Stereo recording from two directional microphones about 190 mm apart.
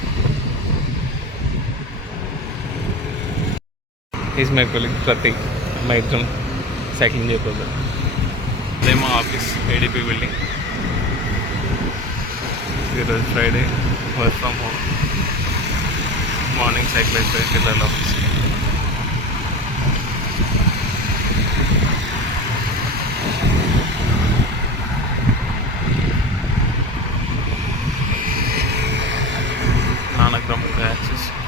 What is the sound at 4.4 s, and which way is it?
Speech, 20° right (ahead or behind).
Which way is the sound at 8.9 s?
Centre (ahead or behind).